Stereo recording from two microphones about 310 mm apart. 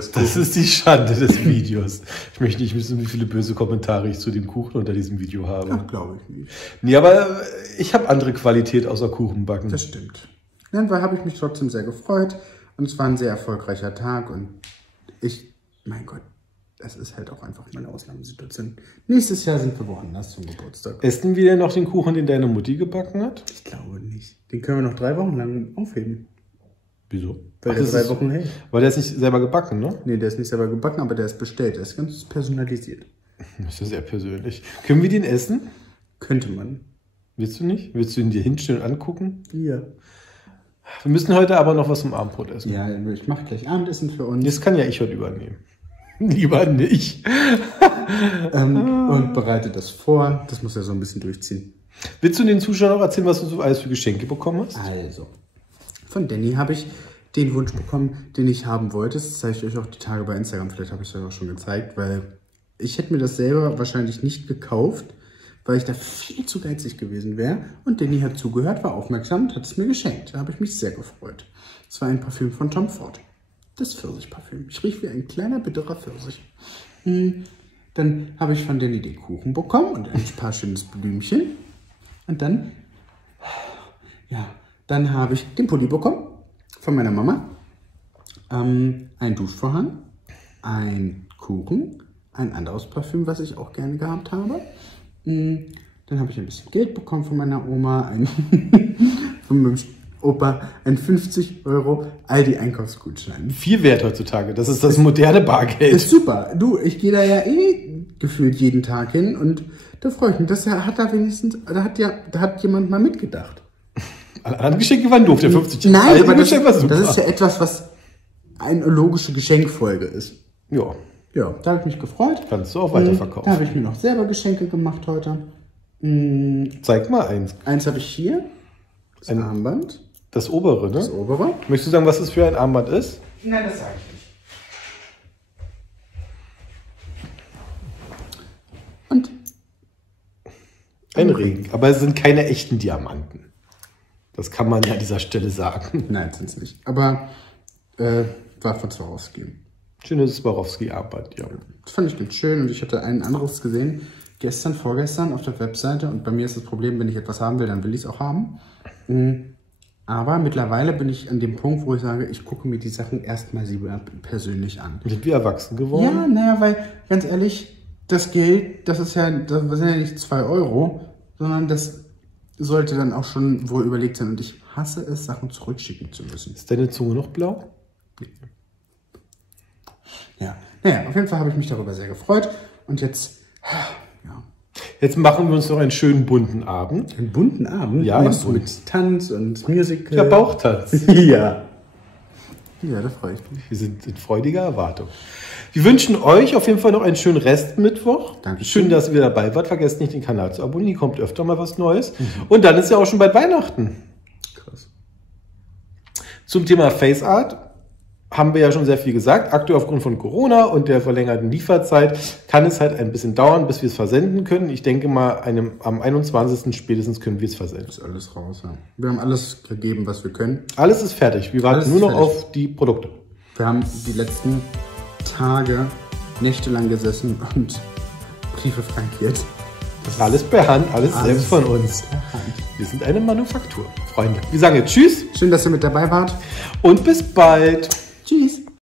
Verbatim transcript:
Das ist die Schande des Videos. Ich möchte nicht wissen, wie viele böse Kommentare ich zu dem Kuchen unter diesem Video habe. Ja, glaube ich nicht. Nee, aber ich habe andere Qualität außer Kuchenbacken. Das stimmt. Dann habe ich mich trotzdem sehr gefreut. Und es war ein sehr erfolgreicher Tag. Und ich, mein Gott, das ist halt auch einfach meine Ausnahmesituation. Nächstes Jahr sind wir woanders zum Geburtstag. Essen wir denn noch den Kuchen, den deine Mutti gebacken hat? Ich glaube nicht. Den können wir noch drei Wochen lang aufheben. Wieso? Weil Ach, der drei Wochen hält. Weil der ist nicht selber gebacken, ne? Nee, der ist nicht selber gebacken, aber der ist bestellt. Der ist ganz personalisiert. Das ist ja sehr persönlich. Können wir den essen? Könnte man. Willst du nicht? Willst du ihn dir hinstellen und angucken? Ja. Wir müssen heute aber noch was zum Abendbrot essen. Ja, ich mache gleich Abendessen für uns. Das kann ja ich heute übernehmen. Lieber nicht. ähm, und bereite das vor. Das muss ja so ein bisschen durchziehen. Willst du den Zuschauern noch erzählen, was du so alles für Geschenke bekommen hast? Also, von Danny habe ich den Wunsch bekommen, den ich haben wollte. Das zeige ich euch auch die Tage bei Instagram. Vielleicht habe ich es euch auch schon gezeigt, weil ich hätte mir das selber wahrscheinlich nicht gekauft, weil ich da viel zu geizig gewesen wäre. Und Danny hat zugehört, war aufmerksam und hat es mir geschenkt. Da habe ich mich sehr gefreut. Es war ein Parfüm von Tom Ford. Das Pfirsichparfüm. Ich rieche wie ein kleiner, bitterer Pfirsich. Hm. Dann habe ich von Danny den Kuchen bekommen und ein paar schönes Blümchen. Und dann, ja, dann habe ich den Pulli bekommen von meiner Mama. Ähm, ein Duschvorhang, ein Kuchen, ein anderes Parfüm, was ich auch gerne gehabt habe. Hm. Dann habe ich ein bisschen Geld bekommen von meiner Oma, ein von meinem Opa, ein fünfzig Euro Aldi-Einkaufsgutschein. Viel wert heutzutage. Das ist das moderne Bargeld. Das ist super. Du, ich gehe da ja eh gefühlt jeden Tag hin und da freue ich mich. Das hat da wenigstens, da hat ja, da hat jemand mal mitgedacht. Alle anderen Geschenke waren doof, der fünfzig Euro. Nein, aber das, war super. Das ist ja etwas, was eine logische Geschenkfolge ist. Ja. Ja, da habe ich mich gefreut. Kannst du auch weiterverkaufen. Da habe ich mir noch selber Geschenke gemacht heute. Zeig mal eins. Eins habe ich hier. Das ein Armband. Das obere, ne? Das obere. Möchtest du sagen, was das für ein Armband ist? Nein, das sage ich nicht. Und? Ein Ring. Aber es sind keine echten Diamanten. Das kann man ja an dieser Stelle sagen. Nein, sind es nicht. Aber äh, war von Swarovski. Schönes Swarovski-Armband, ja. Das fand ich ganz schön und ich hatte ein anderes gesehen. Gestern, vorgestern auf der Webseite. Und bei mir ist das Problem, wenn ich etwas haben will, dann will ich es auch haben. Aber mittlerweile bin ich an dem Punkt, wo ich sage, ich gucke mir die Sachen erstmal persönlich an. Sind wir erwachsen geworden? Ja, naja, weil, ganz ehrlich, das Geld, das ist ja, das sind ja nicht zwei Euro, sondern das sollte dann auch schon wohl überlegt sein. Und ich hasse es, Sachen zurückschicken zu müssen. Ist deine Zunge noch blau? Nee. Ja, naja, auf jeden Fall habe ich mich darüber sehr gefreut. Und jetzt... Ja. Jetzt machen wir uns noch einen schönen bunten Abend. Einen bunten Abend? Ja, machst du mit Tanz und Musical. Ja, Bauchtanz. Ja. Ja, da freue ich mich. Wir sind in freudiger Erwartung. Wir wünschen euch auf jeden Fall noch einen schönen Restmittwoch. Dankeschön. Schön, dass ihr dabei wart. Vergesst nicht, den Kanal zu abonnieren. Hier kommt öfter mal was Neues. Mhm. Und dann ist ja auch schon bald Weihnachten. Krass. Zum Thema Face Art haben wir ja schon sehr viel gesagt. Aktuell aufgrund von Corona und der verlängerten Lieferzeit kann es halt ein bisschen dauern, bis wir es versenden können. Ich denke mal, einem, am einundzwanzigsten spätestens können wir es versenden. Ist alles raus, ja. Wir haben alles gegeben, was wir können. Alles ist fertig. Wir warten nur noch fertig auf die Produkte. Wir haben die letzten Tage nächtelang gesessen und Briefe frankiert. Das ist alles per Hand, alles, alles selbst von uns. Wir sind eine Manufaktur, Freunde. Wir sagen jetzt Tschüss. Schön, dass ihr mit dabei wart. Und bis bald. Tschüss.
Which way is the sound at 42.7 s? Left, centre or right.
Centre.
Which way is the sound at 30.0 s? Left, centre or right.
Centre.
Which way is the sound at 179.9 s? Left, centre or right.
Centre.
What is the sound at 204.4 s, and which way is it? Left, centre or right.
Clicking, centre.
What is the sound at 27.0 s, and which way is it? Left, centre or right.
Speech, centre.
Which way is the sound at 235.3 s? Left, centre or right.
Centre.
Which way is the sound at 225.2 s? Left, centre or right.
Centre.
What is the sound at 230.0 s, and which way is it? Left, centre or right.
Speech, centre.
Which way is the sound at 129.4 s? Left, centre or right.
Centre.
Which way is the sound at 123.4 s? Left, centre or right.
Centre.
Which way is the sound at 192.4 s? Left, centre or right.
Centre.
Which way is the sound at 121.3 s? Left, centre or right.
Centre.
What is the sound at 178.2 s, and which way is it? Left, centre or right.
Speech, centre.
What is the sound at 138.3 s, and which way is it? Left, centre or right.
Squish, centre.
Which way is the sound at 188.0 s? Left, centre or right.
Centre.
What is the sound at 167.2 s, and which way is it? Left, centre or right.
A man's voice, centre.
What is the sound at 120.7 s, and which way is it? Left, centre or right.
Speech, centre.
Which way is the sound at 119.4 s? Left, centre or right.
Centre.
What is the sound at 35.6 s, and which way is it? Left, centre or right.
Speech, centre.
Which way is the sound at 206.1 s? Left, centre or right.
Centre.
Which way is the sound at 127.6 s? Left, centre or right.
Centre.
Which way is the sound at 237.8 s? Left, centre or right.
Centre.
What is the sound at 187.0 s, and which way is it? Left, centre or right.
Speech, centre.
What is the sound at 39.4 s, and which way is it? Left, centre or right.
Speech, centre.